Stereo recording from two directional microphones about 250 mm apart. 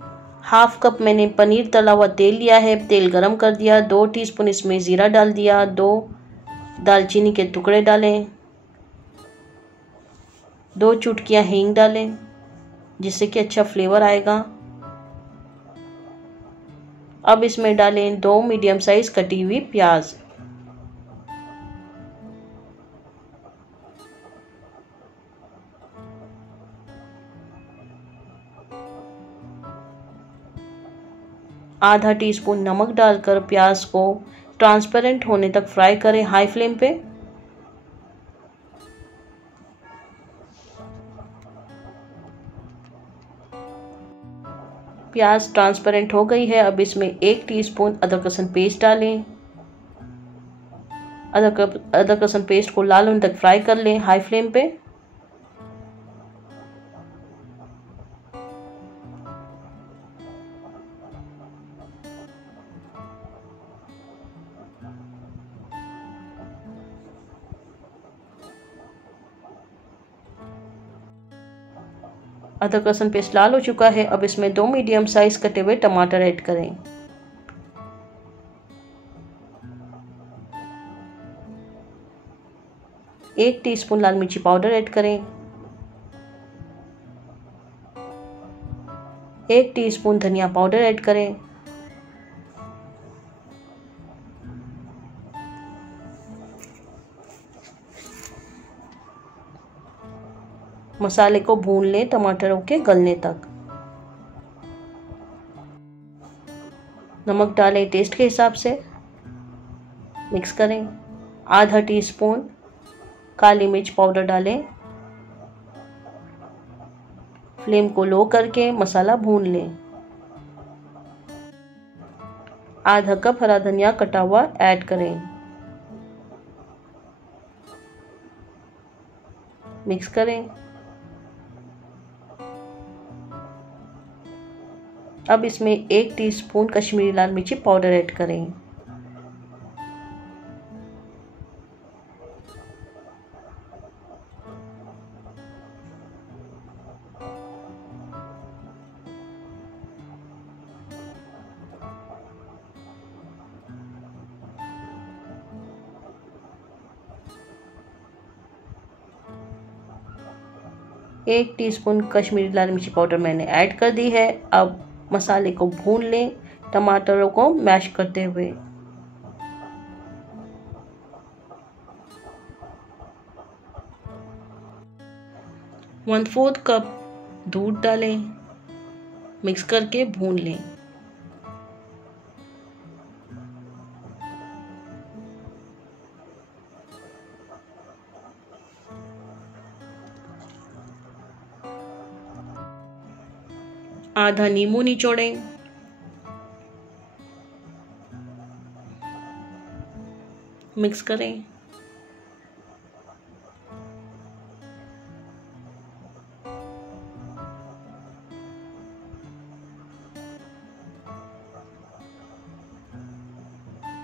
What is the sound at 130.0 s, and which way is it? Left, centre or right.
A woman's voice, centre.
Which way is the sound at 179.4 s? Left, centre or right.
Centre.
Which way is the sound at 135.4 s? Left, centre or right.
Centre.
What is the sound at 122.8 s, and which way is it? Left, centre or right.
A woman's voice, centre.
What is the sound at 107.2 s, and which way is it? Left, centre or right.
A woman's voice, centre.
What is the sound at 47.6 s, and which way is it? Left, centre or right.
Speech, centre.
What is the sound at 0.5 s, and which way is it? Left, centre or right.
A woman's voice, centre.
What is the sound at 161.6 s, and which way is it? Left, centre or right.
A woman's voice, centre.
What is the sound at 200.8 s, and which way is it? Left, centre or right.
Speech, centre.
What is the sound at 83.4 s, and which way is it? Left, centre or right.
Speech, centre.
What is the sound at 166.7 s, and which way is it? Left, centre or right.
Speech, centre.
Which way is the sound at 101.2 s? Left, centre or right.
Centre.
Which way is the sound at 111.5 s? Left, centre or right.
Centre.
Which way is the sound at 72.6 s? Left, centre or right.
Centre.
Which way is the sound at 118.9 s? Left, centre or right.
Centre.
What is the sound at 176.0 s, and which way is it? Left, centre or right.
Speech, centre.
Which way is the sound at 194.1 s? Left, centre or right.
Centre.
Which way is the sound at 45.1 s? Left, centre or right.
Centre.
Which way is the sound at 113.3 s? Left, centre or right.
Centre.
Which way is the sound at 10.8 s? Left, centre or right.
Centre.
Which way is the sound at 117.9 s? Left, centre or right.
Centre.